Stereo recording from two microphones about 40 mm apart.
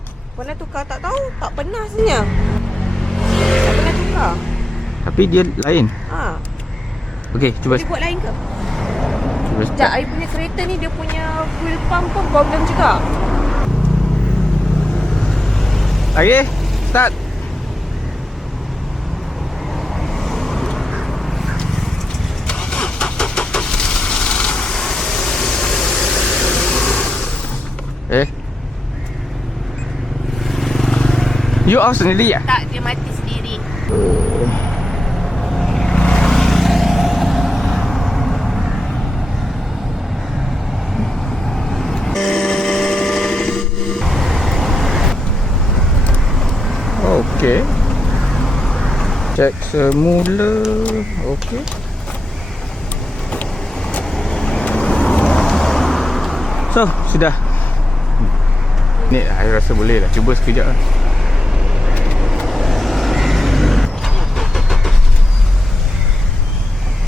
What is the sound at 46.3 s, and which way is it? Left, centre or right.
Vehicle, centre.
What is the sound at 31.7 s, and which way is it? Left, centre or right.
Speech, left.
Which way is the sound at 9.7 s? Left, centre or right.
Centre.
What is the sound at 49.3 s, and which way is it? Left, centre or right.
Speech, left.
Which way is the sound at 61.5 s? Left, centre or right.
Centre.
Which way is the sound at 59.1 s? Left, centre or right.
Left.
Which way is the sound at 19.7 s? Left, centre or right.
Centre.